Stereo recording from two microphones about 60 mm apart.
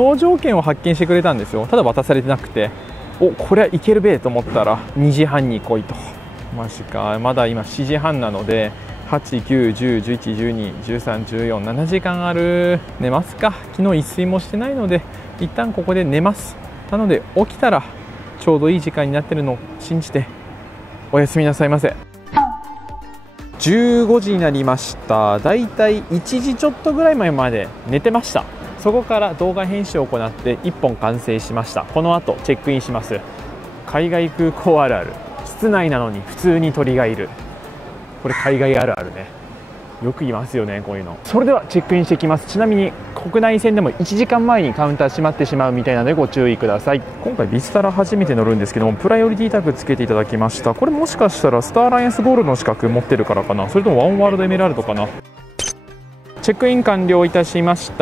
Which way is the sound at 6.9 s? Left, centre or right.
Centre.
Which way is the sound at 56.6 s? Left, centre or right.
Centre.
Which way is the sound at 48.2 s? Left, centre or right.
Left.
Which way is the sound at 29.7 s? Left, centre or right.
Centre.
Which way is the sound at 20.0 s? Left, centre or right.
Centre.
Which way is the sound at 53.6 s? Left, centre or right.
Centre.